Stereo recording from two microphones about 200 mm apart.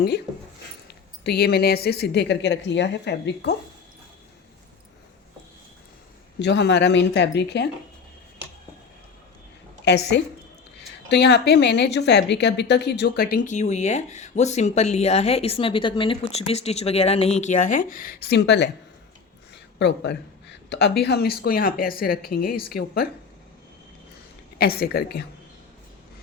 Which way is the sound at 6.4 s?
60° left (ahead or behind).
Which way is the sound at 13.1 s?
50° left (ahead or behind).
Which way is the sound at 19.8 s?
60° left (ahead or behind).